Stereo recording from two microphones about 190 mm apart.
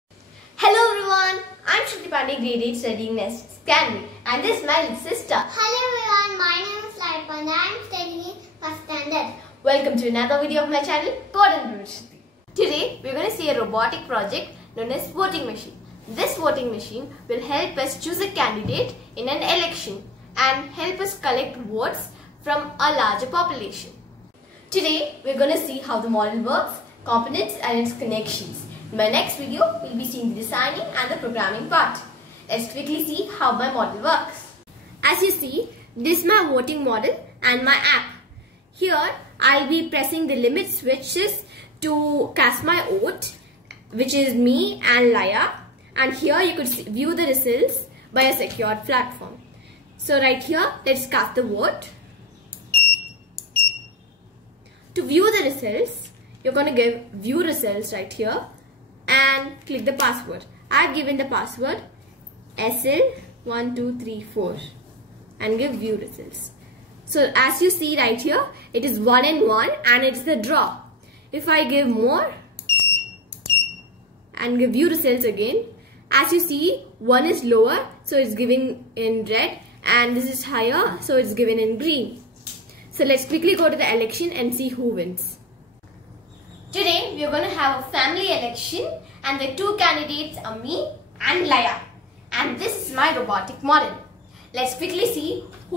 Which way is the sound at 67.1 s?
60° right (ahead or behind).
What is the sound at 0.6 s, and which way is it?
A woman's voice, centre (ahead or behind).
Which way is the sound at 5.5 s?
20° right (ahead or behind).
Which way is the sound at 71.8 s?
55° right (ahead or behind).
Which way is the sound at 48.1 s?
60° right (ahead or behind).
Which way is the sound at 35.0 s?
60° right (ahead or behind).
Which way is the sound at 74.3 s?
60° right (ahead or behind).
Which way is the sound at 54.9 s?
60° right (ahead or behind).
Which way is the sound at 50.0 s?
65° right (ahead or behind).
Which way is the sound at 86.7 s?
5° right (ahead or behind).